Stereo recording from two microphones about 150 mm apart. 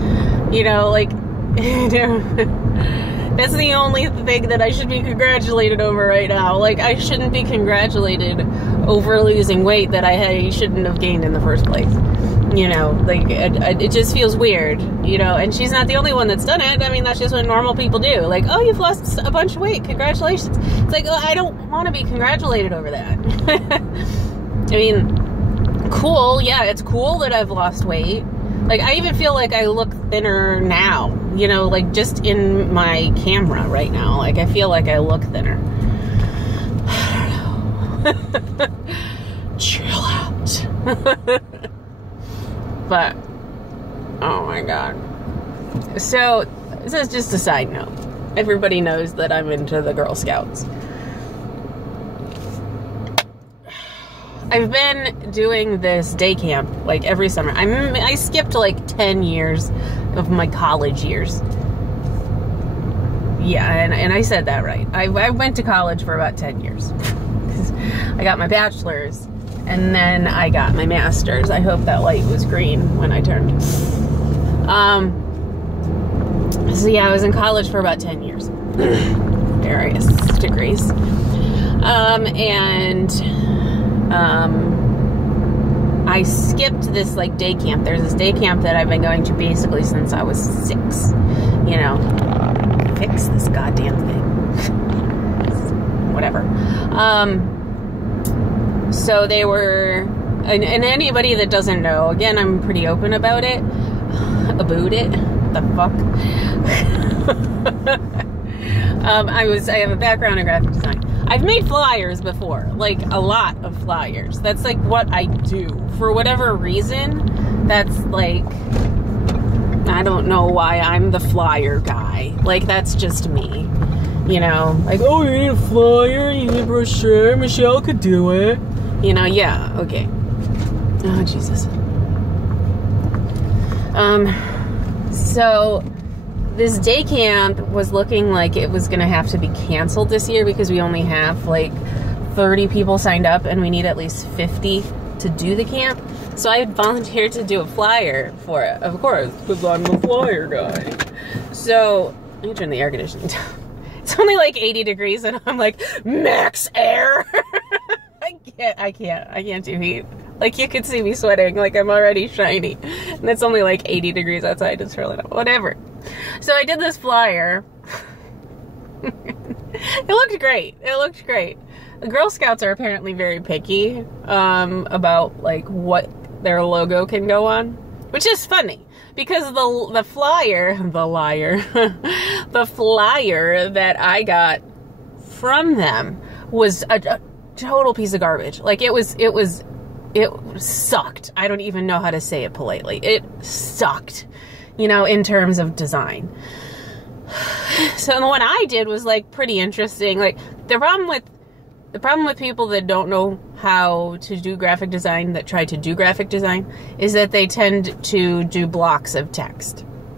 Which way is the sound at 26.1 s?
30° left (ahead or behind).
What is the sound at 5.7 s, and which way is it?
Speech, 30° left (ahead or behind).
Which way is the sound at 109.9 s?
20° left (ahead or behind).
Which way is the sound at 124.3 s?
30° left (ahead or behind).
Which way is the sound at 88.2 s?
25° left (ahead or behind).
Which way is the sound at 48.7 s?
40° left (ahead or behind).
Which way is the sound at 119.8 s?
35° left (ahead or behind).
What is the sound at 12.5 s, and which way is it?
Speech, 25° left (ahead or behind).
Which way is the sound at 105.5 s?
30° left (ahead or behind).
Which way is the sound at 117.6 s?
25° left (ahead or behind).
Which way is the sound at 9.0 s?
30° left (ahead or behind).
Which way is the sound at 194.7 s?
20° left (ahead or behind).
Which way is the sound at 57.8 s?
5° right (ahead or behind).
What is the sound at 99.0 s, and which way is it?
Speech, 25° left (ahead or behind).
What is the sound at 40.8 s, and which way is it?
Speech, 30° left (ahead or behind).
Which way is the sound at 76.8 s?
25° left (ahead or behind).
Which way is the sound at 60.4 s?
30° left (ahead or behind).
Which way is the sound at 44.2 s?
35° left (ahead or behind).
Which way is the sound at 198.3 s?
25° left (ahead or behind).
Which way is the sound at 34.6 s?
30° left (ahead or behind).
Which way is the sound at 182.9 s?
25° left (ahead or behind).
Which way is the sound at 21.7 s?
25° left (ahead or behind).